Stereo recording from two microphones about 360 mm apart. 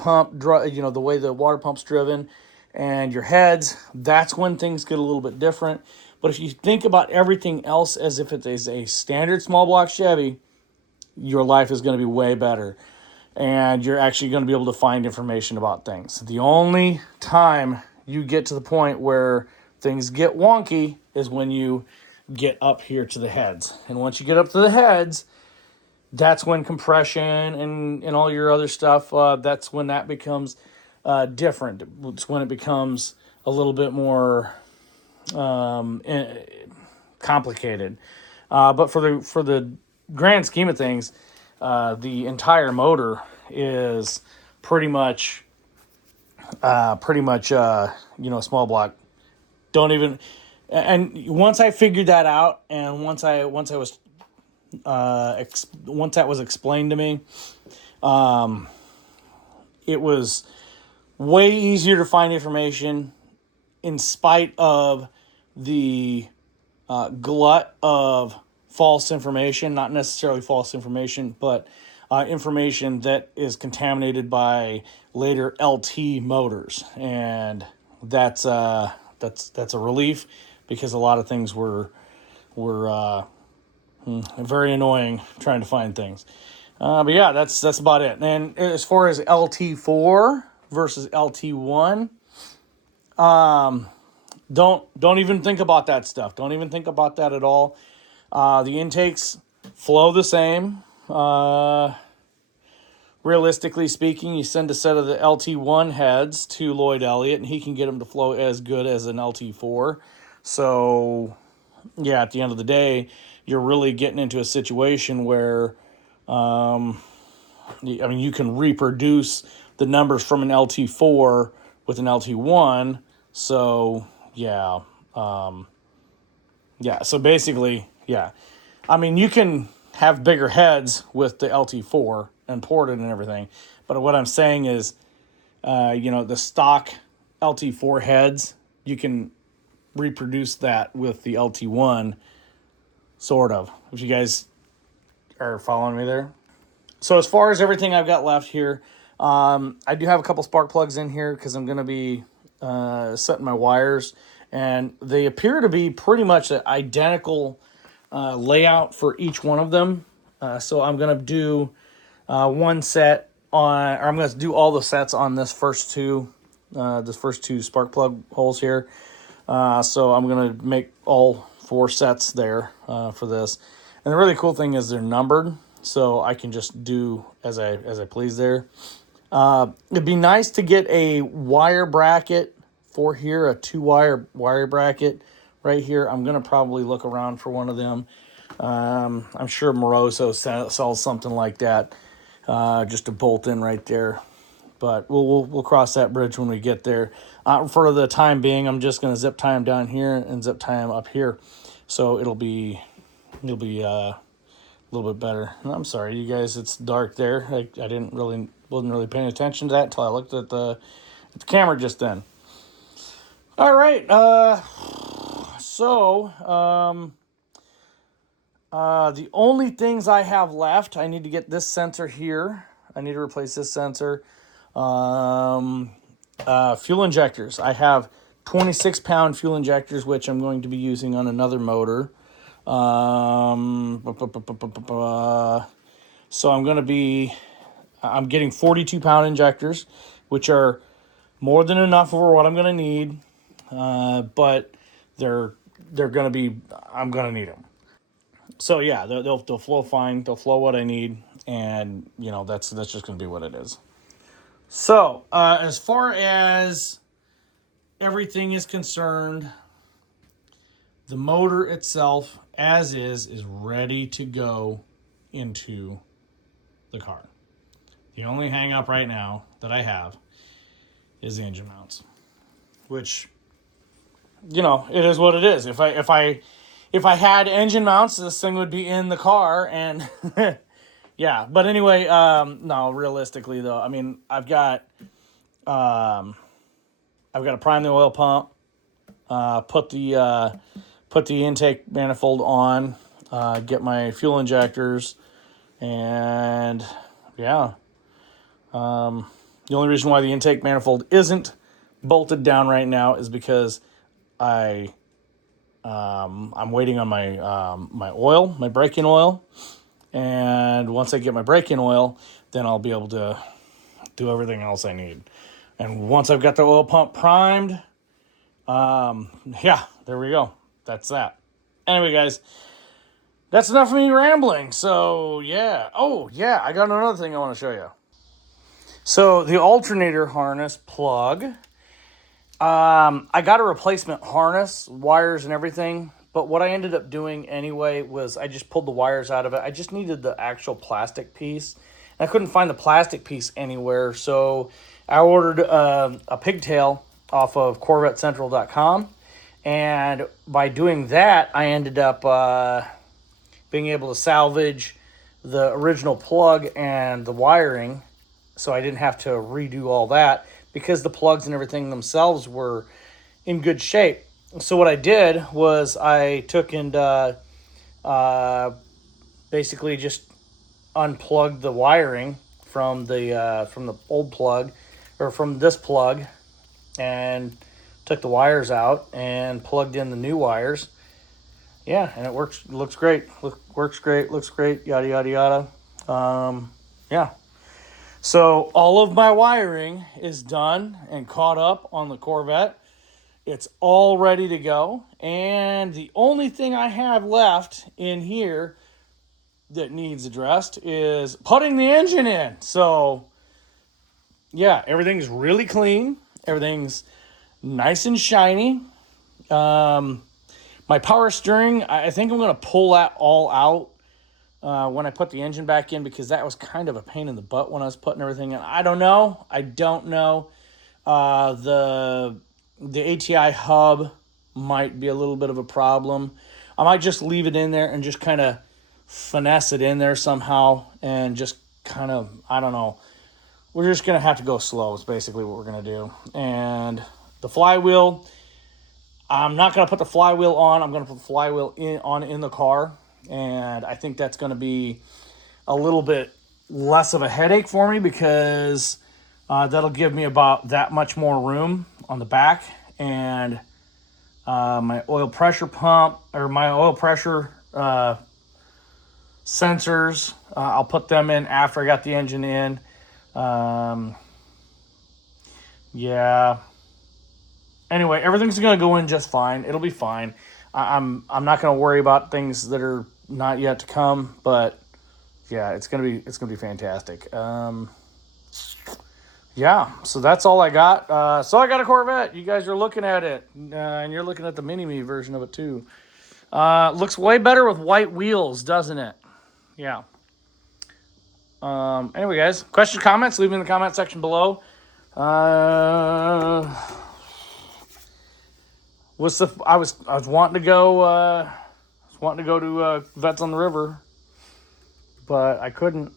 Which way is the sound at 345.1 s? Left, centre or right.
Centre.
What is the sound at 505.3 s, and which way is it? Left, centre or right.
Speech, centre.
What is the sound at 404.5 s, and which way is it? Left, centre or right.
Speech, centre.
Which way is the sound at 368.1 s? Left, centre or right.
Centre.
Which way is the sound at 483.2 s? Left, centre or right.
Centre.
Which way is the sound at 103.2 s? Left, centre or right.
Centre.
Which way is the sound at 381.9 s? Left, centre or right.
Centre.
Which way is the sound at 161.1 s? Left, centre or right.
Centre.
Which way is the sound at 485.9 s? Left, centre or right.
Centre.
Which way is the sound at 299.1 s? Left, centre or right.
Centre.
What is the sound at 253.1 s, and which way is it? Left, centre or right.
Speech, centre.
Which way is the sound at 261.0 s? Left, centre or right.
Centre.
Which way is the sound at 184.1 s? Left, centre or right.
Centre.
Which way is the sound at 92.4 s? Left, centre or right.
Centre.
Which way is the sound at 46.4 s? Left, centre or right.
Centre.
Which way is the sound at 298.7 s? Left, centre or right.
Centre.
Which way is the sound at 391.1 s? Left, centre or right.
Centre.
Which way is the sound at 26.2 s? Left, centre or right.
Centre.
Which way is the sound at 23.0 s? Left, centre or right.
Centre.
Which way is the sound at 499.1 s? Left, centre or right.
Centre.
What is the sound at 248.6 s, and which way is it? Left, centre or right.
Speech, centre.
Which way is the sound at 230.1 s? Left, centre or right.
Centre.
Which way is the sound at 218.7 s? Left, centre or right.
Centre.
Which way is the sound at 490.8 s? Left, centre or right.
Centre.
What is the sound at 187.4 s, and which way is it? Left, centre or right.
Speech, centre.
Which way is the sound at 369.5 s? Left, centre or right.
Centre.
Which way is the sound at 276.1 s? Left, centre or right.
Centre.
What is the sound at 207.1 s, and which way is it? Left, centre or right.
Speech, centre.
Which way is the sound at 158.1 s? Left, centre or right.
Centre.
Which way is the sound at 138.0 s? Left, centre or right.
Right.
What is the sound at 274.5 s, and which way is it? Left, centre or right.
Speech, centre.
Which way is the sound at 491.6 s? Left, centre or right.
Centre.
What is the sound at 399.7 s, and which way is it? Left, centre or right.
Speech, centre.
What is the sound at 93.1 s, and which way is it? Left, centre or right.
Speech, centre.